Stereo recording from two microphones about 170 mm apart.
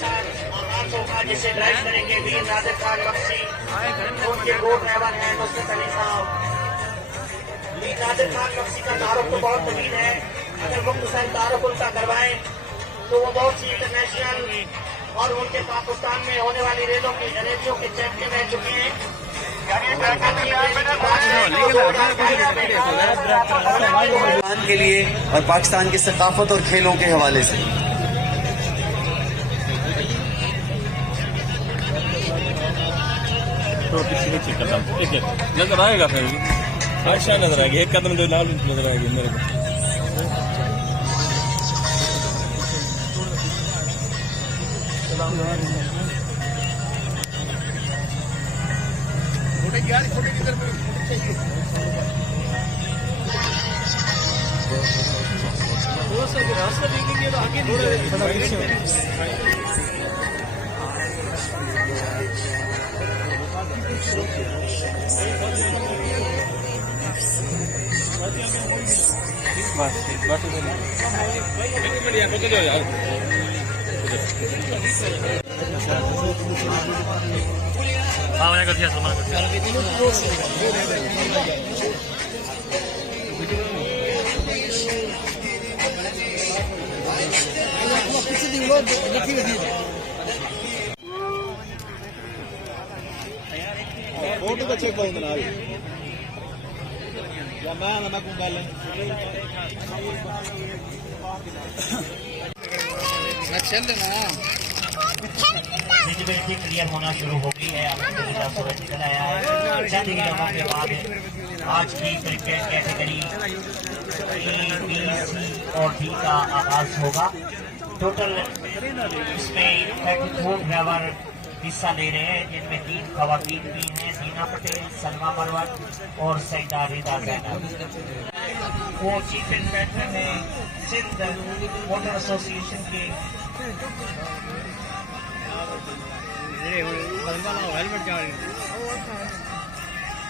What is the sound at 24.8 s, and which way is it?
A man's voice, 15° right (ahead or behind).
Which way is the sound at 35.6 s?
25° left (ahead or behind).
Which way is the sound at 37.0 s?
40° left (ahead or behind).